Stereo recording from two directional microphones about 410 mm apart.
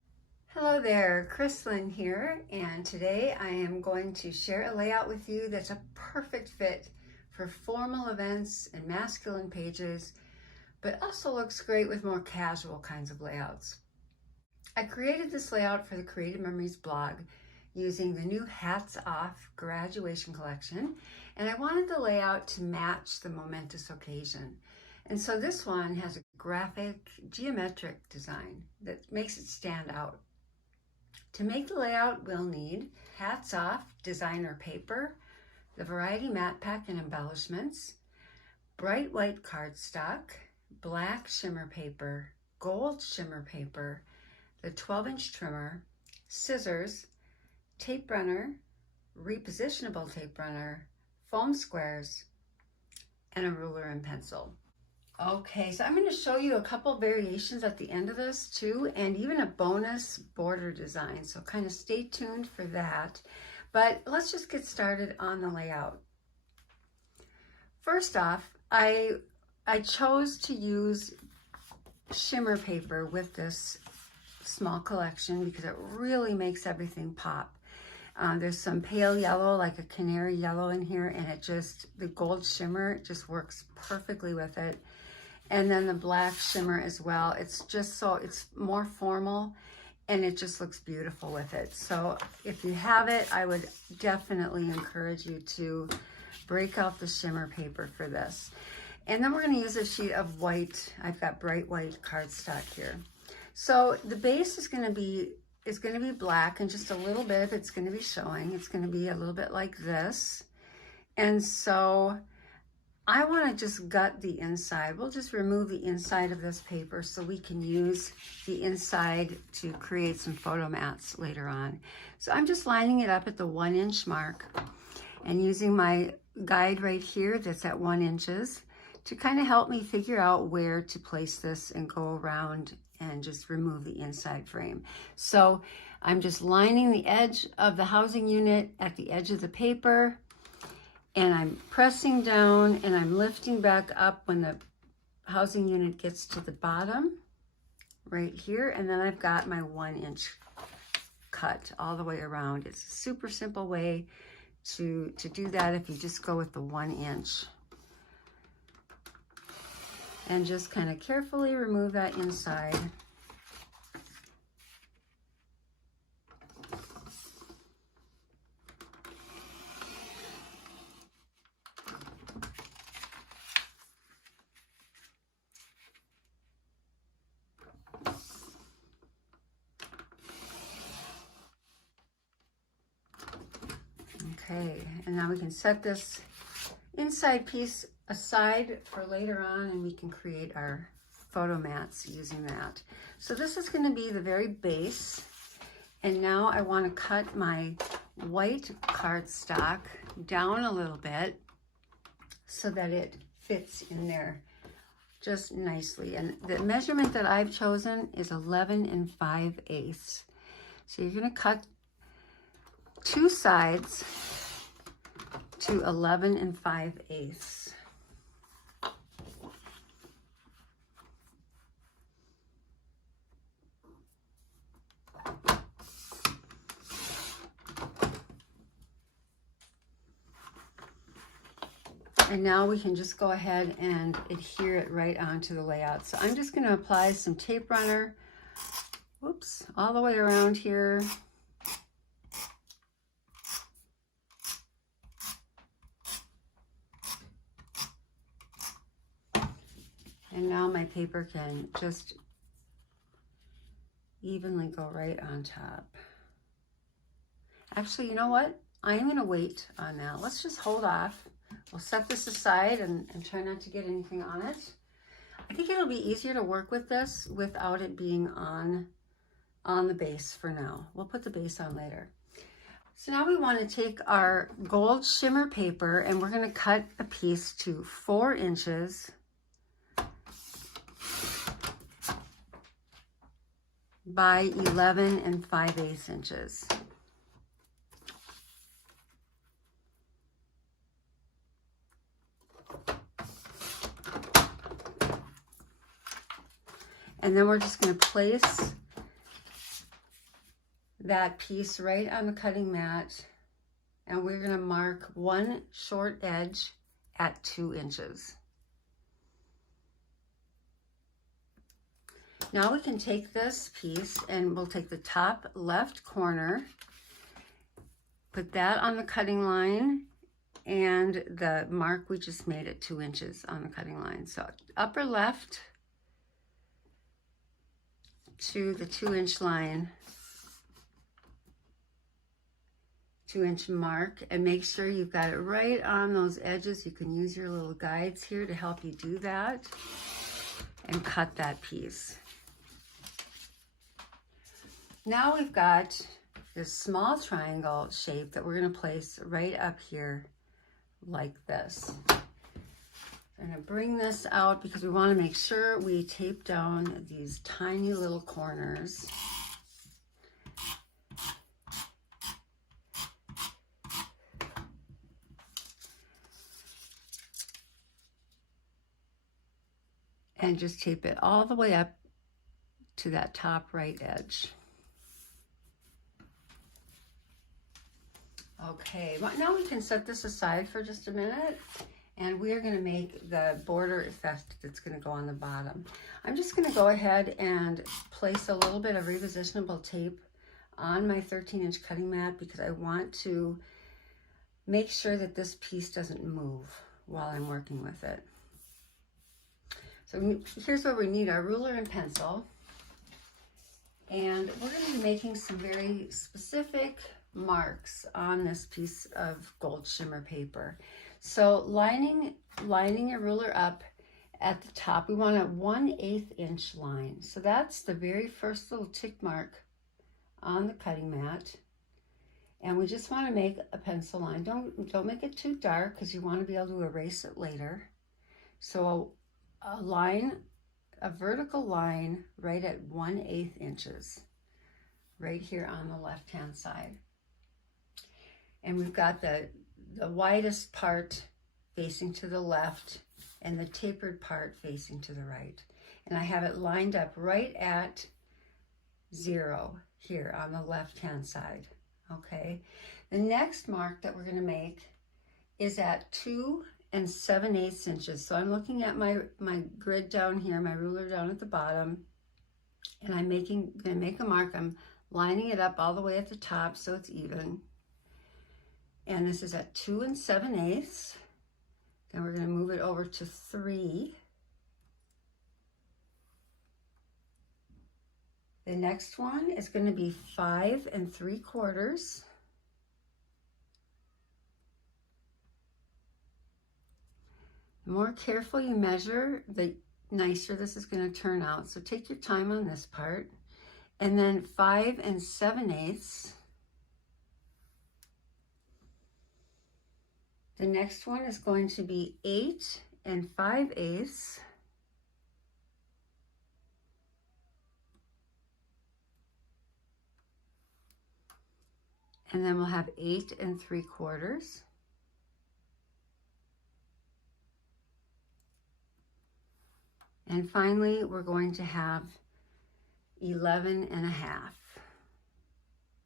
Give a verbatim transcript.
Hello there, Kristlyn here, and today I am going to share a layout with you that's a perfect fit for formal events and masculine pages, but also looks great with more casual kinds of layouts. I created this layout for the Creative Memories blog using the new Hats Off graduation collection, and I wanted the layout to match the momentous occasion. And so this one has a graphic, geometric design that makes it stand out. To make the layout, we'll need Hats Off designer paper, the Variety Matte Pack and embellishments, bright white cardstock, black shimmer paper, gold shimmer paper, the twelve inch trimmer, scissors, tape runner, repositionable tape runner, foam squares, and a ruler and pencil. Okay, so I'm going to show you a couple variations at the end of this too, and even a bonus border design, so kind of stay tuned for that. But let's just get started on the layout. First off, I, I chose to use shimmer paper with this small collection because it really makes everything pop. Um, there's some pale yellow, like a canary yellow in here, and it just, the gold shimmer just works perfectly with it. And then the black shimmer as well. It's just so, it's more formal and it just looks beautiful with it. So if you have it, I would definitely encourage you to break out the shimmer paper for this. And then we're gonna use a sheet of white. I've got bright white cardstock here. So the base is gonna be, is gonna be black, and just a little bit of it's gonna be showing. It's gonna be a little bit like this. And so I want to just gut the inside. We'll just remove the inside of this paper so we can use the inside to create some photo mats later on. So I'm just lining it up at the one inch mark and using my guide right here that's at one inches to kind of help me figure out where to place this and go around and just remove the inside frame. So I'm just lining the edge of the housing unit at the edge of the paper, and I'm pressing down and I'm lifting back up when the housing unit gets to the bottom right here. And then I've got my one inch cut all the way around. It's a super simple way to, to do that if you just go with the one inch. And just kind of carefully remove that inside. Okay, and now we can set this inside piece aside for later on, and we can create our photo mats using that. So this is going to be the very base, and now I want to cut my white cardstock down a little bit so that it fits in there just nicely. And the measurement that I've chosen is eleven and five eighths. So you're going to cut two sides to eleven and five eighths. And now we can just go ahead and adhere it right onto the layout. So I'm just going to apply some tape runner, whoops, all the way around here. And now my paper can just evenly go right on top. Actually, you know what? I'm going to wait on that. Let's just hold off. We'll set this aside and, and try not to get anything on it. I think it'll be easier to work with this without it being on on the base for now. We'll put the base on later. So now we want to take our gold shimmer paper and we're going to cut a piece to four inches by eleven and five eighths inches. And then we're just going to place that piece right on the cutting mat, and we're going to mark one short edge at two inches. Now we can take this piece and we'll take the top left corner, put that on the cutting line, and the mark we just made at two inches on the cutting line. So upper left to the two inch line, two inch mark, and make sure you've got it right on those edges. You can use your little guides here to help you do that and cut that piece. Now we've got this small triangle shape that we're going to place right up here like this. I'm going to bring this out because we want to make sure we tape down these tiny little corners. And just tape it all the way up to that top right edge. Okay, well, now we can set this aside for just a minute, and we are going to make the border effect that's going to go on the bottom. I'm just going to go ahead and place a little bit of repositionable tape on my thirteen inch cutting mat because I want to make sure that this piece doesn't move while I'm working with it. So here's where we need our ruler and pencil, and we're going to be making some very specific marks on this piece of gold shimmer paper. So lining lining your ruler up at the top, we want a one eighth inch line. So that's the very first little tick mark on the cutting mat, and we just want to make a pencil line. Don't don't make it too dark because you want to be able to erase it later. So a, a line, a vertical line right at one eighth inches, right here on the left hand side. And we've got the, the widest part facing to the left and the tapered part facing to the right. And I have it lined up right at zero here on the left-hand side, okay? The next mark that we're gonna make is at two and seven eighths inches. So I'm looking at my, my grid down here, my ruler down at the bottom, and I'm making, gonna make a mark. I'm lining it up all the way at the top so it's even. And this is at two and seven eighths. Then we're going to move it over to three. The next one is going to be five and three quarters. The more careful you measure, the nicer this is going to turn out. So take your time on this part. And then five and seven eighths. The next one is going to be eight and five eighths. And then we'll have eight and three quarters. And finally, we're going to have eleven and a half.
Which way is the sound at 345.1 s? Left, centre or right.
Centre.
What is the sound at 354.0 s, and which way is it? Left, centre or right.
Speech, centre.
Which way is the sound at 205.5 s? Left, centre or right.
Centre.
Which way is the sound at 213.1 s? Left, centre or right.
Centre.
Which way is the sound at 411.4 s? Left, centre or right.
Centre.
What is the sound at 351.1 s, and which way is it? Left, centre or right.
Speech, centre.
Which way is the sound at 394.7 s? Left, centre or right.
Centre.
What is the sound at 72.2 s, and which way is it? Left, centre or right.
Speech, centre.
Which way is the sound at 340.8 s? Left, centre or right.
Centre.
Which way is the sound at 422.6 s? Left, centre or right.
Centre.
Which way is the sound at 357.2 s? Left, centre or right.
Centre.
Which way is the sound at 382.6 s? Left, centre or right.
Left.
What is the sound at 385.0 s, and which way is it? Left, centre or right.
Speech, centre.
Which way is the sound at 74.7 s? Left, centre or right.
Centre.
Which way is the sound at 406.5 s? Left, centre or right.
Centre.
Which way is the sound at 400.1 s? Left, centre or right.
Centre.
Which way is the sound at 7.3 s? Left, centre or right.
Centre.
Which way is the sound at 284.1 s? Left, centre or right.
Centre.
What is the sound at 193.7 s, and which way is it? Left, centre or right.
Speech, centre.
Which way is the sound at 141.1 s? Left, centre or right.
Centre.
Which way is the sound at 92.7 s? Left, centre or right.
Centre.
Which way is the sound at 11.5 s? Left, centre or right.
Centre.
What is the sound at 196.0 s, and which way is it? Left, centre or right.
Speech, centre.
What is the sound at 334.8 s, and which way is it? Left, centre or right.
Speech, centre.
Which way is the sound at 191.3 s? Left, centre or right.
Centre.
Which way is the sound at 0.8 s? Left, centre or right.
Centre.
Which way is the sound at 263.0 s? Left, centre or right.
Centre.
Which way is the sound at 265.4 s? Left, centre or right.
Centre.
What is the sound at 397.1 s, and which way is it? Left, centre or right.
Speech, centre.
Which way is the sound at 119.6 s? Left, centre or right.
Centre.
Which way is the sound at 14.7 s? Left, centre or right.
Centre.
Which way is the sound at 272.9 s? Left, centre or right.
Centre.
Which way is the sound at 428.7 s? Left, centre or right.
Centre.